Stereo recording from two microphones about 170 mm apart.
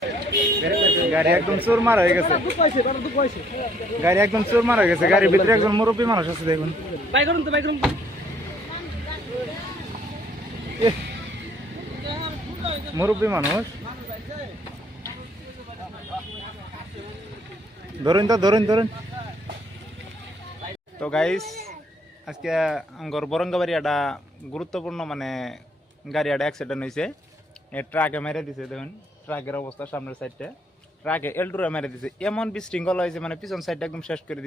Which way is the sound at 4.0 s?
15° right (ahead or behind).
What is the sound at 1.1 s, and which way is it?
Speech, 10° right (ahead or behind).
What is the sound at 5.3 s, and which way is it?
Speech, 20° right (ahead or behind).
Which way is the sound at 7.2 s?
90° right.